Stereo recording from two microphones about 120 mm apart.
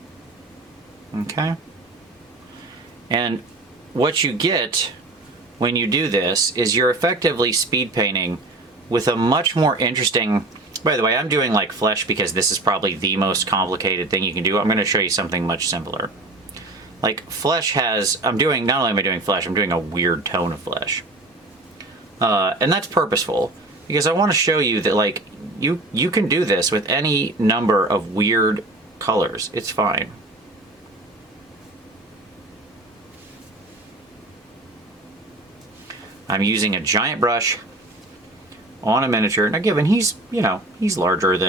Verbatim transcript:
Okay? And what you get when you do this is you're effectively speed painting with a much more interesting... By the way, I'm doing like flesh because this is probably the most complicated thing you can do. I'm going to show you something much simpler. Like flesh has... I'm doing... Not only am I doing flesh, I'm doing a weird tone of flesh. Uh, and that's purposeful. Because I want to show you that like you, you can do this with any number of weird colors. It's fine. I'm using a giant brush on a miniature. Now given he's, you know, he's larger than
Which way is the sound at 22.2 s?
30° right (ahead or behind).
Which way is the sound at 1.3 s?
30° right (ahead or behind).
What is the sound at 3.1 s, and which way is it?
Speech, 35° right (ahead or behind).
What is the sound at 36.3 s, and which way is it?
Speech, 30° right (ahead or behind).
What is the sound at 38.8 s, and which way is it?
Speech, 25° right (ahead or behind).